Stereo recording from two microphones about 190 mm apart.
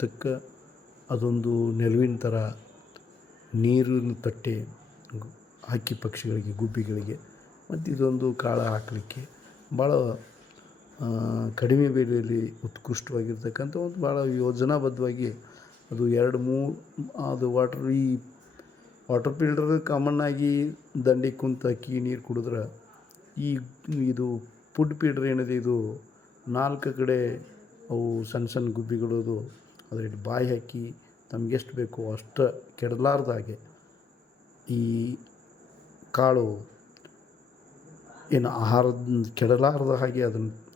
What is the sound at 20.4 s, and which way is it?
Speech, 15° left (ahead or behind).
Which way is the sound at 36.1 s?
20° left (ahead or behind).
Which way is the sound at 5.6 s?
15° left (ahead or behind).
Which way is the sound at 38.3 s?
15° left (ahead or behind).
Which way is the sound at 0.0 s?
10° left (ahead or behind).